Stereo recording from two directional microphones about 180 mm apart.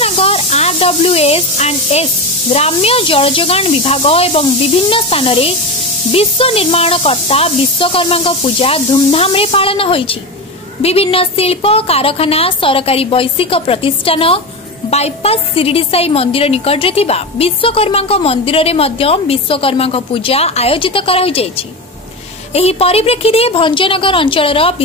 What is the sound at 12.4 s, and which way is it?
A woman's voice, 30° left (ahead or behind).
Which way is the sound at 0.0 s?
35° left (ahead or behind).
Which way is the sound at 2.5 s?
35° left (ahead or behind).